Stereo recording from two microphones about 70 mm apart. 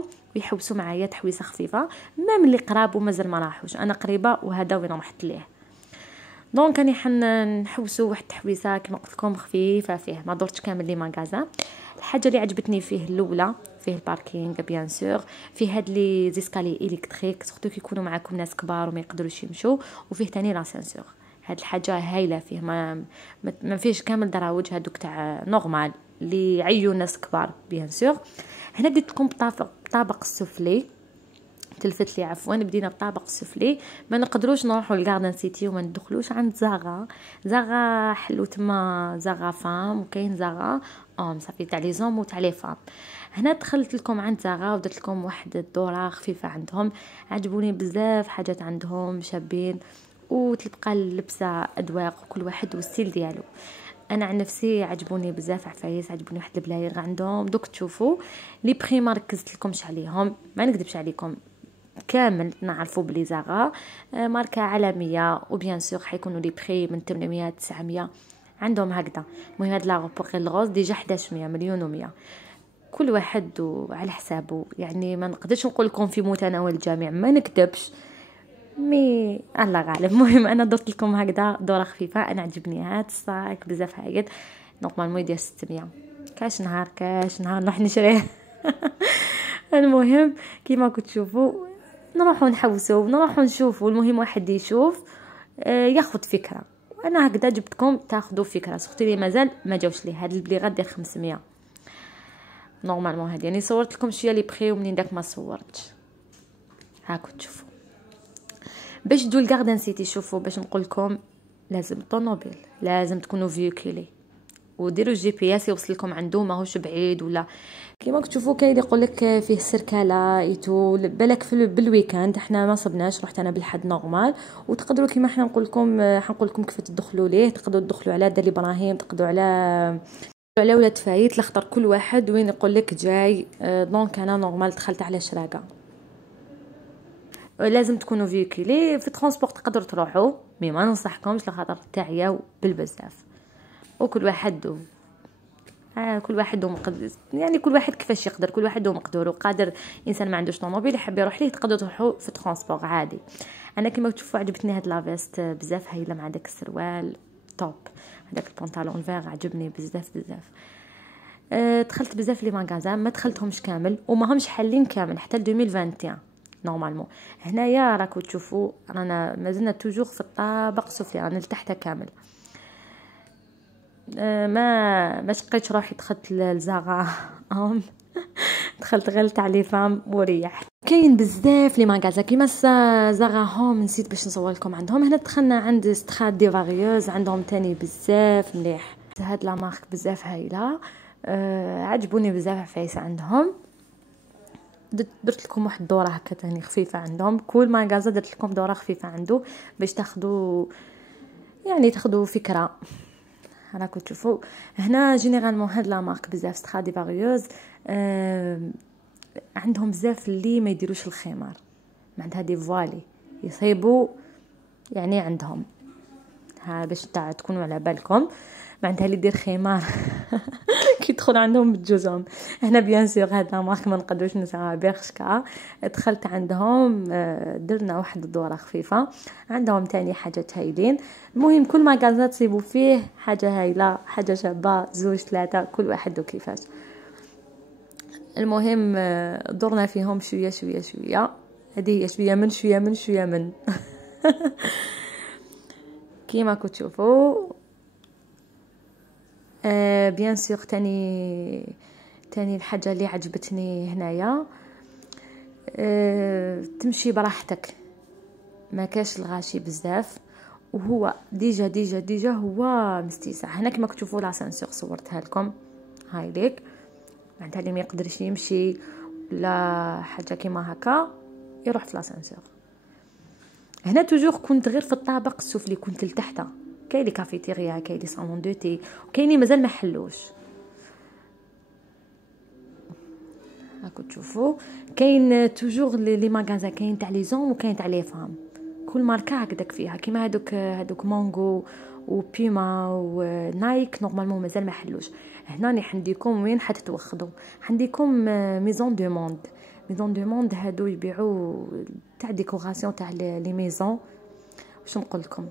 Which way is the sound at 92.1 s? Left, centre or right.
Right.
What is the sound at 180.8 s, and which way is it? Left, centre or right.
A woman's voice, right.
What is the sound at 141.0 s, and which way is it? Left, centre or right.
A woman's voice, right.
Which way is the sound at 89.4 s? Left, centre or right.
Right.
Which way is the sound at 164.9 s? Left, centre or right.
Right.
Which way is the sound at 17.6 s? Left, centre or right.
Centre.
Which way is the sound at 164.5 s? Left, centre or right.
Right.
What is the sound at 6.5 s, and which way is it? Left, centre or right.
A woman's voice, centre.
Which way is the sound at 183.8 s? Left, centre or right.
Right.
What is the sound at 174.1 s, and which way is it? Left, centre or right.
A woman's voice, right.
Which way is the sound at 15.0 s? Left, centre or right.
Centre.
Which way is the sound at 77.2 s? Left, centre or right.
Right.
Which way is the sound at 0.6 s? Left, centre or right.
Centre.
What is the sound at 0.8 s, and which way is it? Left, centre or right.
A woman's voice, right.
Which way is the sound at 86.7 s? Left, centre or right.
Right.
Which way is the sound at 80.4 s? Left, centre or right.
Right.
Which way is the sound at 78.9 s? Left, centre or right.
Right.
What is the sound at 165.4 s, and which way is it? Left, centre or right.
A woman's voice, right.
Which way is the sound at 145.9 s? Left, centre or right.
Right.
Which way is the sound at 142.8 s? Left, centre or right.
Right.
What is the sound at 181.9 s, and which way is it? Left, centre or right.
A woman's voice, right.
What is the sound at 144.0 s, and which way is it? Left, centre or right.
A woman's voice, right.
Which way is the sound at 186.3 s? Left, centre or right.
Right.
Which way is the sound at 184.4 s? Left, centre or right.
Right.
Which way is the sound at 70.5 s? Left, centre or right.
Centre.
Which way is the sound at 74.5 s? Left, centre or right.
Right.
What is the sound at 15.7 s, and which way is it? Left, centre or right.
A woman's voice, right.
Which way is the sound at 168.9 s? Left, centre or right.
Right.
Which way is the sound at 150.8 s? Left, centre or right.
Right.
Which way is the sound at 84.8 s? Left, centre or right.
Centre.